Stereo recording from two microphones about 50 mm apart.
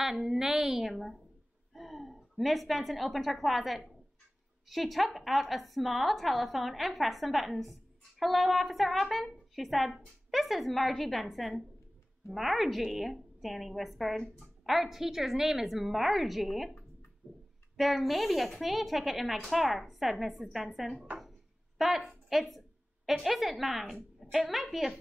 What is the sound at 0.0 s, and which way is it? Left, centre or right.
A woman's voice, centre.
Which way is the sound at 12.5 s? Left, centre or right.
Centre.